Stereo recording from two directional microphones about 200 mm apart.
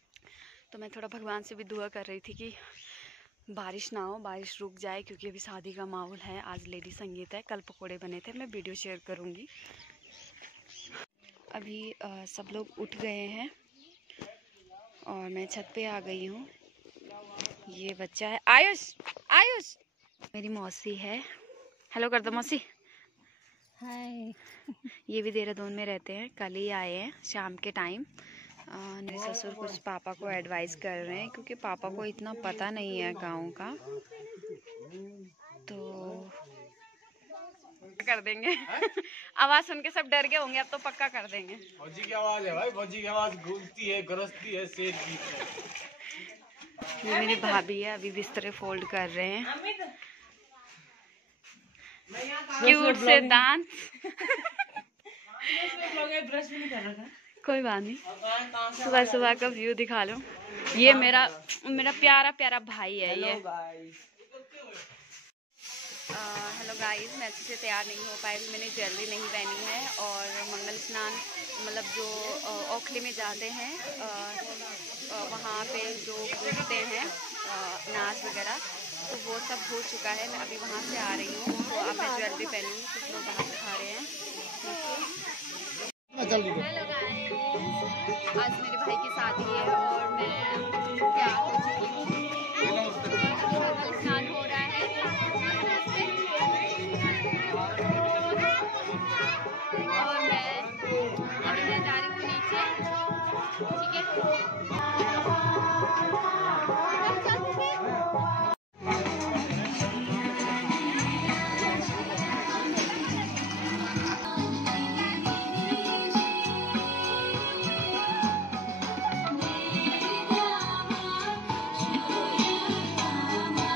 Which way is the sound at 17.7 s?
5° right (ahead or behind).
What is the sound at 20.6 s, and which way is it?
Speech, 10° left (ahead or behind).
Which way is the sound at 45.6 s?
5° left (ahead or behind).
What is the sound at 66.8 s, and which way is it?
Speech, centre (ahead or behind).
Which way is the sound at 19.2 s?
15° right (ahead or behind).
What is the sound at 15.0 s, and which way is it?
Speech, 5° right (ahead or behind).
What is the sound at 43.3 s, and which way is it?
A woman's voice, centre (ahead or behind).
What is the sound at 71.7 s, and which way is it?
Speech, centre (ahead or behind).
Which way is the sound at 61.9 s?
25° left (ahead or behind).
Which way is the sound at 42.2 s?
30° left (ahead or behind).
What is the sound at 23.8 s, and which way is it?
Speech, 25° left (ahead or behind).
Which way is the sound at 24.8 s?
10° left (ahead or behind).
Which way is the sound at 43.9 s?
20° left (ahead or behind).